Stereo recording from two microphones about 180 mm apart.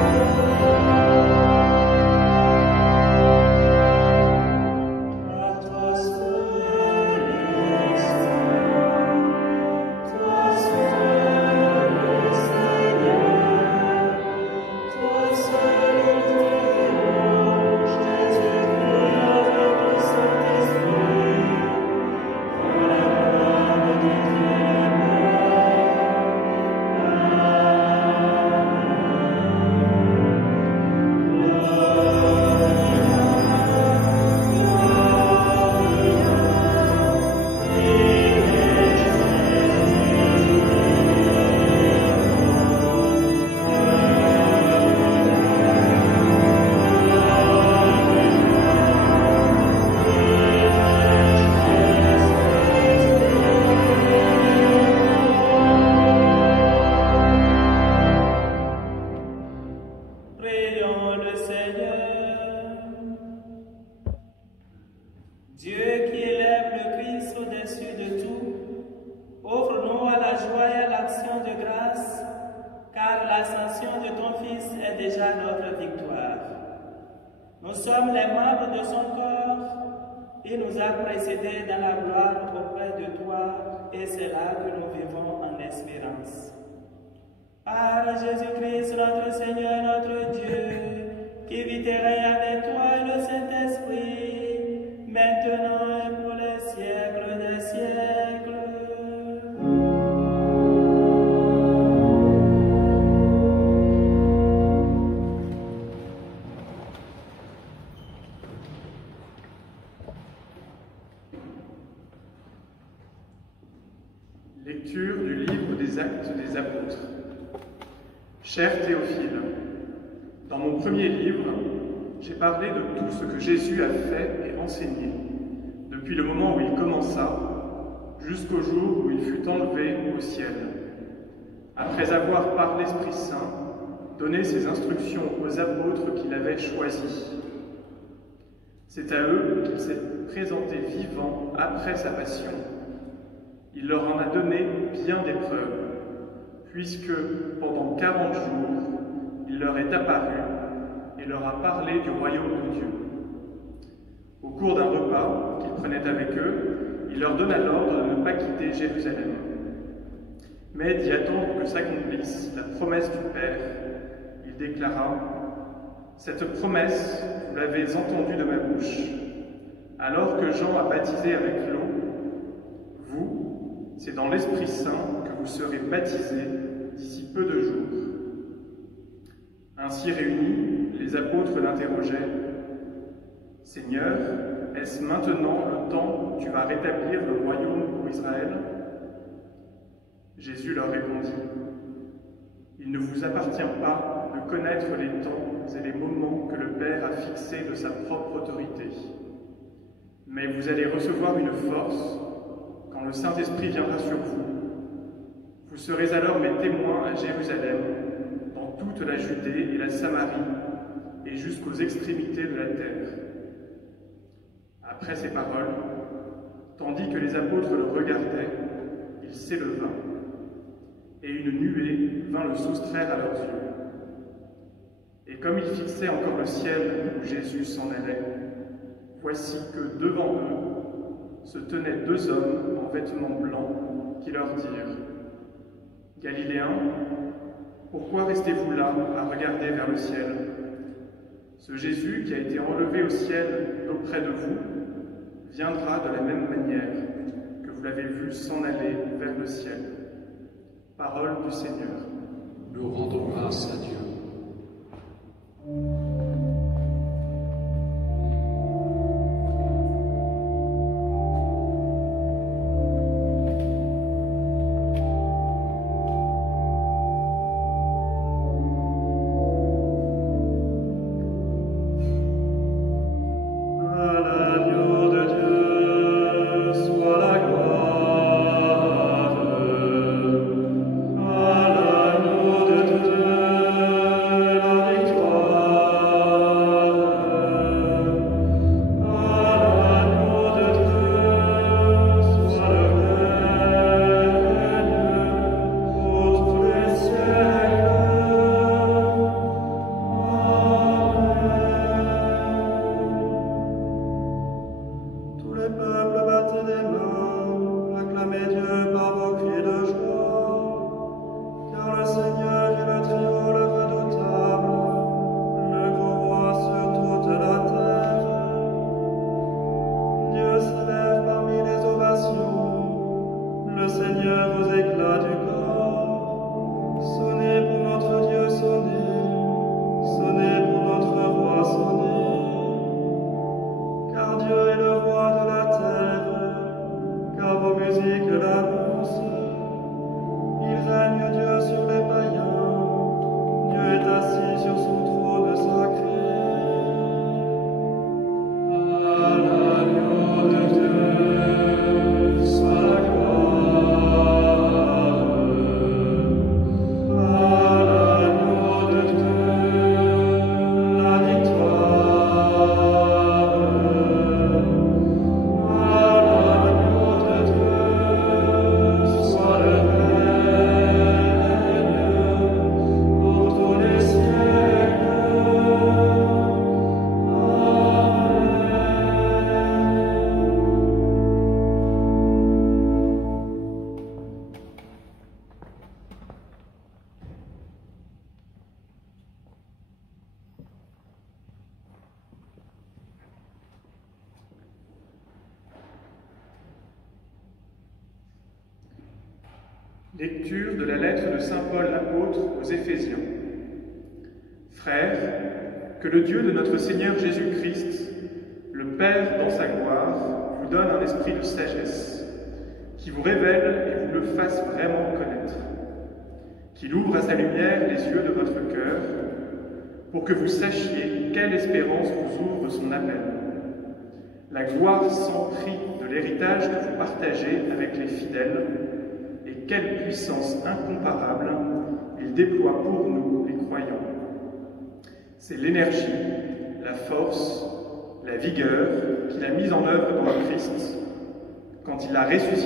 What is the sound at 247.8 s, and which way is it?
A man's voice, 65° right (ahead or behind).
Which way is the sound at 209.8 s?
65° right (ahead or behind).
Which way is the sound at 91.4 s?
40° right (ahead or behind).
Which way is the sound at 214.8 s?
70° right (ahead or behind).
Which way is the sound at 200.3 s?
70° right (ahead or behind).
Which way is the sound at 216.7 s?
65° right (ahead or behind).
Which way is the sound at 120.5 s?
65° right (ahead or behind).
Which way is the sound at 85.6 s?
40° right (ahead or behind).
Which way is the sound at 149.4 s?
70° right (ahead or behind).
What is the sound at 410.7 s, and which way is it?
A man's voice, 65° right (ahead or behind).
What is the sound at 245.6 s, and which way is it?
A man's voice, 65° right (ahead or behind).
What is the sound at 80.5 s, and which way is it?
A man's voice, 40° right (ahead or behind).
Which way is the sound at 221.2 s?
65° right (ahead or behind).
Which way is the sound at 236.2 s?
65° right (ahead or behind).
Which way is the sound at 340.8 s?
70° right (ahead or behind).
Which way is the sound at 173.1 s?
65° right (ahead or behind).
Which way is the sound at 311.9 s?
70° right (ahead or behind).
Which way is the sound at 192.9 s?
65° right (ahead or behind).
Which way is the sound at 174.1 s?
65° right (ahead or behind).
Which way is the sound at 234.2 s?
65° right (ahead or behind).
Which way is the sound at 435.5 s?
70° right (ahead or behind).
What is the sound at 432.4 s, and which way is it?
A man's voice, 65° right (ahead or behind).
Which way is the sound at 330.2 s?
70° right (ahead or behind).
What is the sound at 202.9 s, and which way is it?
A man's voice, 70° right (ahead or behind).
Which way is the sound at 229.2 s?
70° right (ahead or behind).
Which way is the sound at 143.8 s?
65° right (ahead or behind).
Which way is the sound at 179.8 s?
65° right (ahead or behind).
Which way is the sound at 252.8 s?
65° right (ahead or behind).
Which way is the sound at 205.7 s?
70° right (ahead or behind).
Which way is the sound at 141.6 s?
65° right (ahead or behind).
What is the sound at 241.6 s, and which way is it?
A man's voice, 65° right (ahead or behind).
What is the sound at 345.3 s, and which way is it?
Music, 65° right (ahead or behind).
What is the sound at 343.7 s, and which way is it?
Music, 65° right (ahead or behind).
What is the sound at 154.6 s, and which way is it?
A man's voice, 70° right (ahead or behind).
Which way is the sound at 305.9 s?
70° right (ahead or behind).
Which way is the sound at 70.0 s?
45° right (ahead or behind).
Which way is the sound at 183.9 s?
70° right (ahead or behind).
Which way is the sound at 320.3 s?
65° right (ahead or behind).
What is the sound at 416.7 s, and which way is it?
A man's voice, 70° right (ahead or behind).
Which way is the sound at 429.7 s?
70° right (ahead or behind).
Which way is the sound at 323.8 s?
70° right (ahead or behind).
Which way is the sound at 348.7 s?
65° right (ahead or behind).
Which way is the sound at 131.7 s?
70° right (ahead or behind).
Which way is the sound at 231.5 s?
65° right (ahead or behind).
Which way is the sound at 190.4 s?
65° right (ahead or behind).